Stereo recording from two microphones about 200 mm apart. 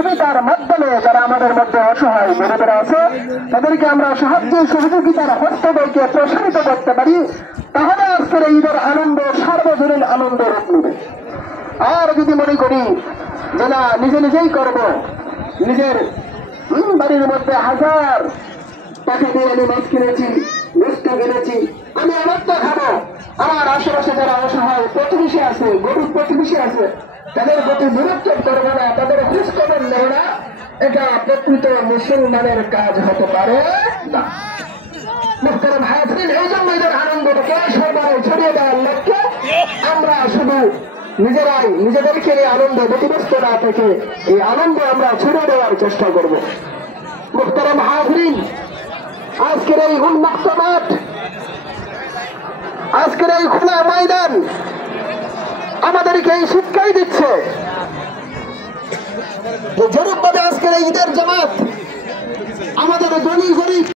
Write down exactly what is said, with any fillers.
তার মাধ্যমে যারা আমাদের মধ্যে অসহায় গরিবেরা আছে তাদেরকে আমরা সাহায্য সহযোগিতার হস্তদয়কে প্রসারিত করতে পারি, তাহলে আজকের ঈদের আনন্দ সার্বজনীন আনন্দ রূপ নেবে। আর যদি মনে করি যে না নিজে নিজেই করব, নিজের বাড়ির মধ্যে হাজার টাকা দিয়ে আমি মাছ কিনেছি, গোস্ত কিনেছি, আমি আমারটা খাবো, আমার আশেপাশে যারা অসহায় প্রতিবেশী আছে, গরিব প্রতিবেশী আছে, তাদের প্রতি নিরুৎক্ষেপ করবে না, তাদের খোঁজখবর নেবে না, এটা প্রকৃত মুসলমানের কাজ হতে পারে না। মুহতারাম হাজিরিন, এই জন্য এদের আনন্দটাকে সবাই ছড়িয়ে দেওয়ার লক্ষ্যে আমরা শুধু নিজেরাই নিজেদেরকে এই আনন্দ ব্যতিব্যস্ত না থেকে এই আনন্দ আমরা ছড়িয়ে দেওয়ার চেষ্টা করব। মুহতারাম হাজিরিন, আজকের এই উন্মুক্ত মাঠ, আজকের এই খোলা ময়দান আমাদেরকে এই শিক্ষাই দিচ্ছে যে যেরূপ ভাবে আজকের এই ঈদের জামাত আমাদের ধনী গরিব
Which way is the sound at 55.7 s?
5° right (ahead or behind).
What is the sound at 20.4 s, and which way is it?
A child's voice, 50° left (ahead or behind).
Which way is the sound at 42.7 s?
40° right (ahead or behind).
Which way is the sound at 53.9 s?
60° right (ahead or behind).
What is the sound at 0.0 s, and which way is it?
A man's voice, 10° right (ahead or behind).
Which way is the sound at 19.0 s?
30° left (ahead or behind).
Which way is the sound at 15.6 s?
35° right (ahead or behind).